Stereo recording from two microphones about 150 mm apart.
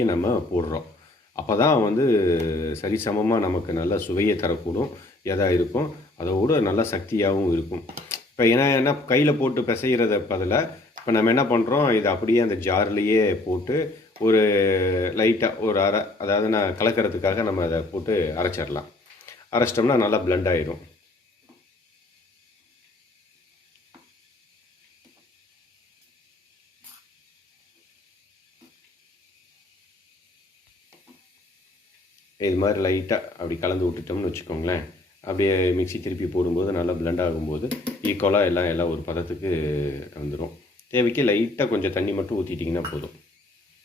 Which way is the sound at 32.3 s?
25° left (ahead or behind).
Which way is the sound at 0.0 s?
20° left (ahead or behind).